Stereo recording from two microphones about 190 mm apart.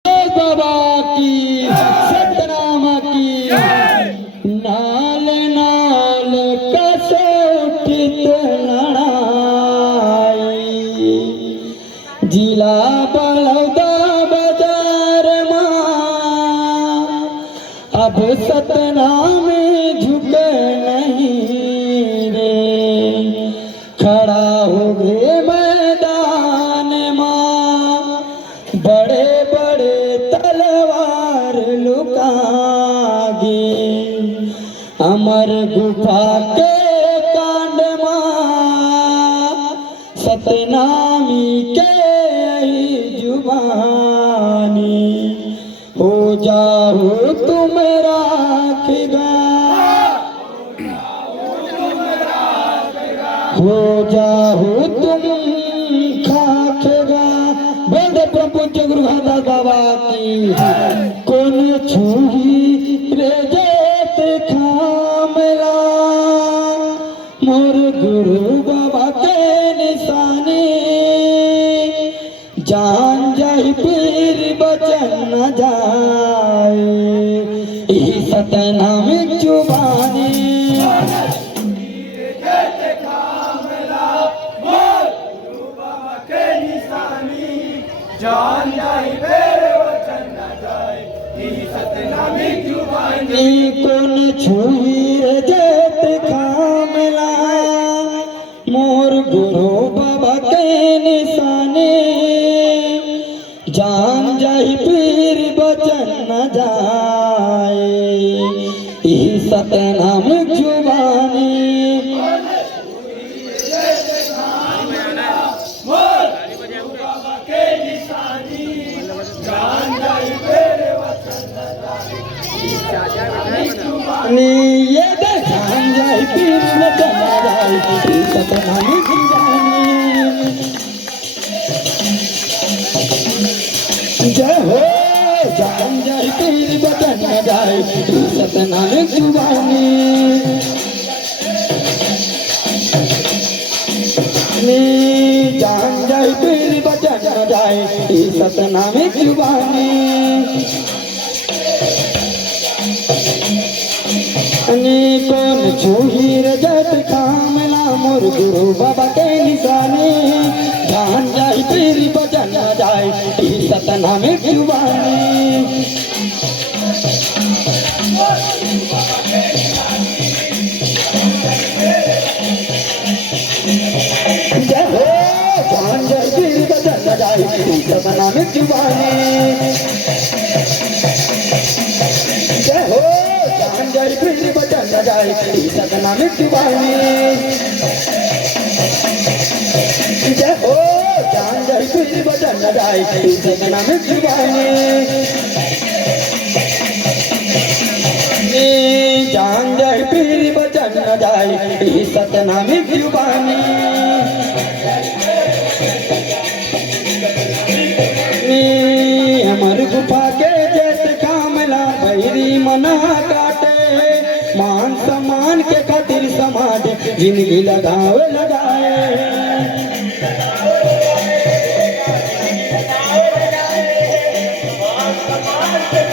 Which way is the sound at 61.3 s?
30° left (ahead or behind).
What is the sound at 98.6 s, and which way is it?
Music, 35° left (ahead or behind).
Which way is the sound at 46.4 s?
30° left (ahead or behind).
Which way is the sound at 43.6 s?
30° left (ahead or behind).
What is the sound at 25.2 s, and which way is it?
Music, 30° left (ahead or behind).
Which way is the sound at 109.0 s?
35° left (ahead or behind).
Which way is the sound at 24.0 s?
30° left (ahead or behind).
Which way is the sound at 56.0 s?
30° left (ahead or behind).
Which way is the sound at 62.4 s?
30° left (ahead or behind).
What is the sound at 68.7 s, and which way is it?
Music, 30° left (ahead or behind).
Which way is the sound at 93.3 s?
35° left (ahead or behind).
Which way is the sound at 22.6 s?
30° left (ahead or behind).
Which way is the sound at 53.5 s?
30° left (ahead or behind).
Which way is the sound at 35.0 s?
30° left (ahead or behind).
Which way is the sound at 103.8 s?
30° left (ahead or behind).